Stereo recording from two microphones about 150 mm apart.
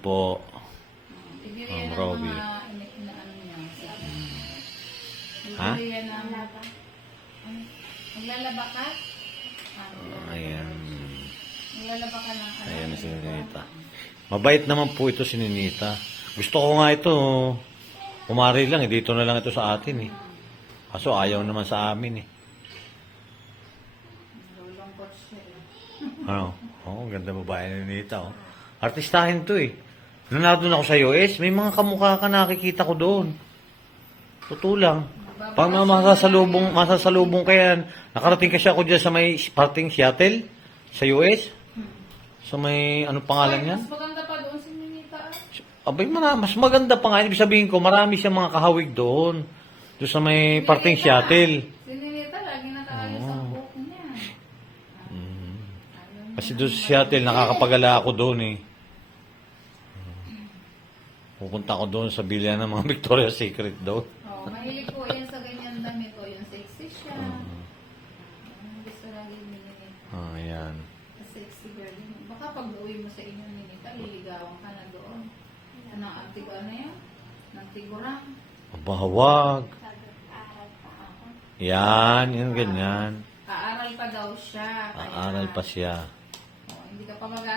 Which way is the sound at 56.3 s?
20° left (ahead or behind).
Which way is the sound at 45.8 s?
20° left (ahead or behind).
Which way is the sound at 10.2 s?
10° left (ahead or behind).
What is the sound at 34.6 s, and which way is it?
A man's voice, 15° left (ahead or behind).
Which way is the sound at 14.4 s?
10° left (ahead or behind).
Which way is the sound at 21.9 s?
5° left (ahead or behind).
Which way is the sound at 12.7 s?
5° left (ahead or behind).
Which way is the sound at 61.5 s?
20° left (ahead or behind).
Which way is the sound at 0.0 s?
10° left (ahead or behind).